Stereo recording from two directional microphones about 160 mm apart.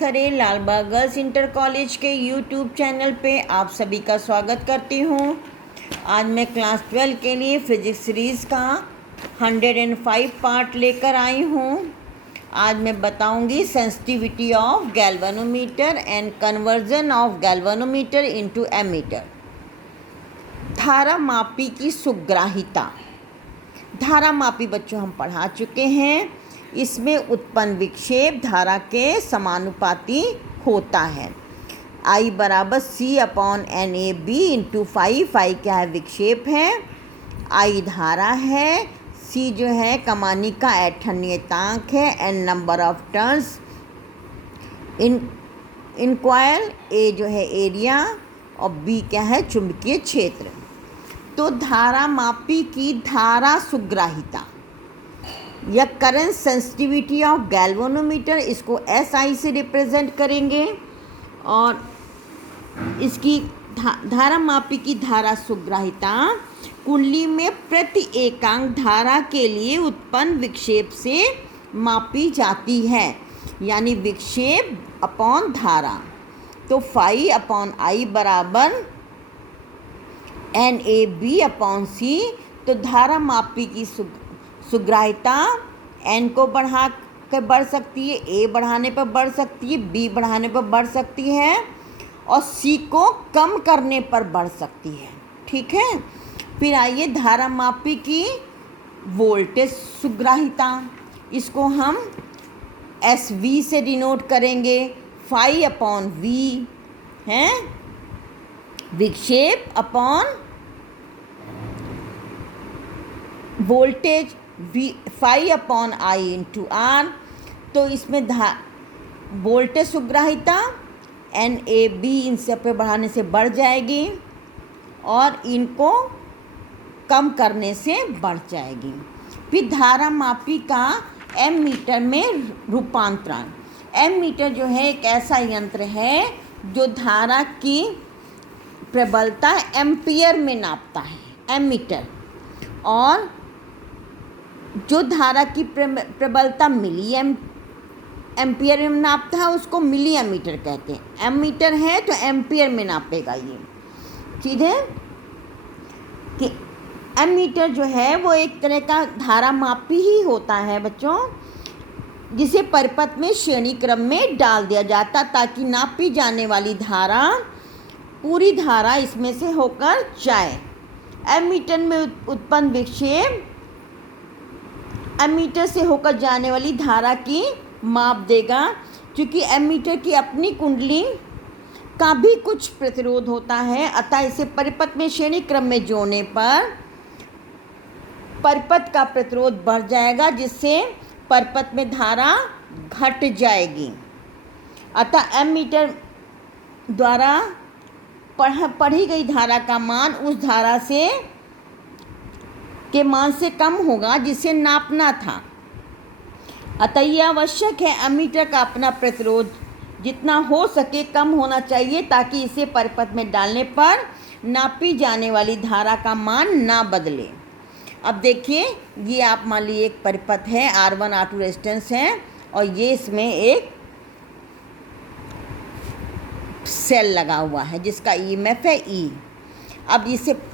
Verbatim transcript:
खरे Lalbagh girls inter college के YouTube channel पे आप सभी का स्वागत करती हूँ। आज मैं क्लास ट्वेल्व के लिए फिजिक्स सीरीज़ का हंड्रेड एंड फाइव पार्ट लेकर आई हूँ। आज मैं बताऊँगी sensitivity of galvanometer and conversion of galvanometer into ammeter. धारामापी की सुग्राहिता। धारामापी बच्चों हम पढ़ा चुके हैं। इसमें उत्पन्न विक्षेप धारा के समानुपाती होता है। आई बराबर सी upon N A B into five. आई क्या है? विक्षेप है। आई धारा है। सी जो है कमानी का ऐठन्यतांक है। N number of turns in in coil. ए जो है एरिया और बी क्या है? चुंबकीय क्षेत्र। तो धारामापी की धारा सुग्राहिता या करंट सेंसिटिविटी ऑफ गैल्वेनोमीटर, इसको एस आई से रिप्रेजेंट करेंगे। और इसकी धा, धारामापी की धारा सुग्राहिता कुंडली में प्रति एकांक धारा के लिए उत्पन्न विक्षेप से मापी जाती है, यानी विक्षेप अपॉन धारा। तो फाइव अपॉन आई बराबर एन ए बी अपॉन सी। तो धारामापी की सुग सुग्राहिता एन को बढ़ा कर बढ़ सकती है, ए बढ़ाने पर बढ़ सकती है, बी बढ़ाने पर बढ़ सकती है और सी को कम करने पर बढ़ सकती है। ठीक है। फिर आइए धारामापी की वोल्टेज सुग्राहिता। इसको हम एस वी से डिनोट करेंगे। फाइव अपॉन वी है विक्षेप upon voltage V five upon I into are. तो इसमें धा voltage सुग्राहिता N A be in सब पे बढ़ाने से बढ़ जाएगी और इनको कम करने से बढ़ जाएगी। फिर धारामापी का एम मीटर में रूपांतरण। एम मीटर जो है एक ऐसा यंत्र है जो धारा की प्रबलता एम्पियर में नापता है, एम मीटर। और जो धारा की प्रबलता मिली एम एम्पियर में नापता है उसको मिली एमीटर कहते हैं। एम मीटर है तो एम्पियर में नापेगा ये। ठीक है कि एम मीटर जो है वो एक तरह का धारामापी ही होता है बच्चों, जिसे परिपथ में श्रेणी क्रम में डाल दिया जाता ताकि नापी जाने वाली धारा पूरी धारा इसमें से होकर जाए। एम मीटर में उत्पन्न विक्षेप एमीटर से होकर जाने वाली धारा की माप देगा। क्योंकि एमीटर की अपनी कुंडली का भी कुछ प्रतिरोध होता है, अतः इसे परिपथ में श्रेणी क्रम में जोड़ने पर परिपथ का प्रतिरोध बढ़ जाएगा, जिससे परिपथ में धारा घट जाएगी। अतः एमीटर द्वारा पढ़ पढ़ी गई धारा का मान उस धारा से के मान से कम होगा जिसे नापना था। अतः यह आवश्यक है एमीटर का अपना प्रतिरोध जितना हो सके कम होना चाहिए ताकि इसे परिपथ में डालने पर नापी जाने वाली धारा का मान ना बदले। अब देखिए ये आप मान लीजिए एक परिपथ है, are one are to resistance है और ये इसमें एक सेल लगा हुआ है जिसका ई एम एफ है ई। अब इसे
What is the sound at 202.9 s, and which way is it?
A woman's voice, 35° right (ahead or behind).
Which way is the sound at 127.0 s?
30° right (ahead or behind).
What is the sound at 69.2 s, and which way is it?
A woman's voice, 40° right (ahead or behind).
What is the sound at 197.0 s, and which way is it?
A woman's voice, 35° right (ahead or behind).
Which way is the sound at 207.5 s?
30° right (ahead or behind).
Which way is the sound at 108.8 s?
30° right (ahead or behind).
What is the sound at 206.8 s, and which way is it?
A woman's voice, 30° right (ahead or behind).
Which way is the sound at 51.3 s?
25° right (ahead or behind).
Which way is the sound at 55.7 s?
20° right (ahead or behind).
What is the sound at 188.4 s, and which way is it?
A woman's voice, 30° right (ahead or behind).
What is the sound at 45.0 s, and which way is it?
A woman's voice, 20° right (ahead or behind).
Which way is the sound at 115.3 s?
30° right (ahead or behind).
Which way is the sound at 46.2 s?
25° right (ahead or behind).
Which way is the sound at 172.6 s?
90° right.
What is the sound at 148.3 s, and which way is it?
A woman's voice, 25° right (ahead or behind).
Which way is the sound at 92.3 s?
30° right (ahead or behind).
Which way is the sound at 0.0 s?
35° right (ahead or behind).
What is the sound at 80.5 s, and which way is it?
A woman's voice, 30° right (ahead or behind).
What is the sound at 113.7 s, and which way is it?
A woman's voice, 30° right (ahead or behind).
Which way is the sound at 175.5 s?
25° right (ahead or behind).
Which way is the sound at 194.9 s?
35° right (ahead or behind).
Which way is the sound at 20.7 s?
30° right (ahead or behind).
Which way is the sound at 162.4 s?
25° right (ahead or behind).